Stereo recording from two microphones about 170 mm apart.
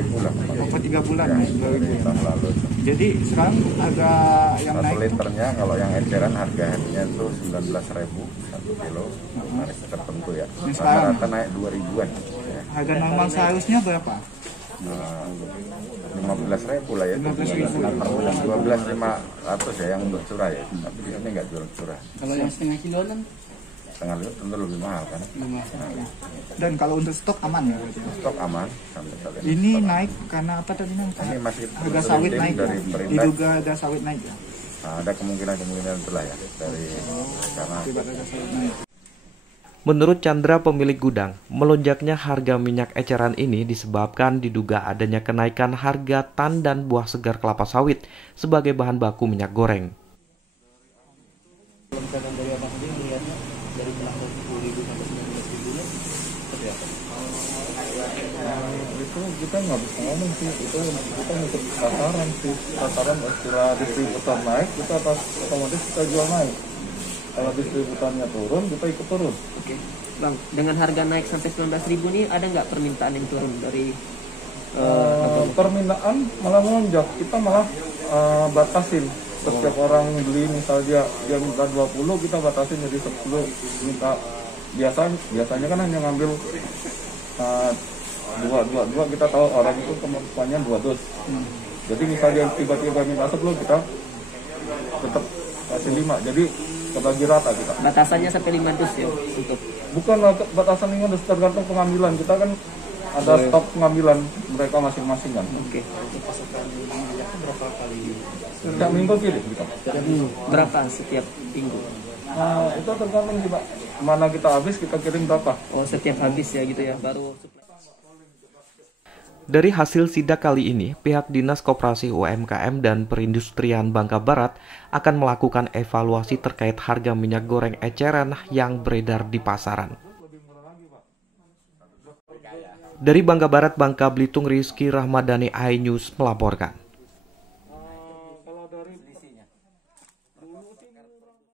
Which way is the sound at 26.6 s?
60° left (ahead or behind).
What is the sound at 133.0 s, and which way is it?
Speech, 5° right (ahead or behind).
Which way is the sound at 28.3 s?
5° left (ahead or behind).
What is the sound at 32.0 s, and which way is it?
Speech, 60° left (ahead or behind).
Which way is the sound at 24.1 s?
10° left (ahead or behind).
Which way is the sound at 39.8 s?
5° right (ahead or behind).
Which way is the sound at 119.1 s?
5° right (ahead or behind).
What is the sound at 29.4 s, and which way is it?
Speech, 60° left (ahead or behind).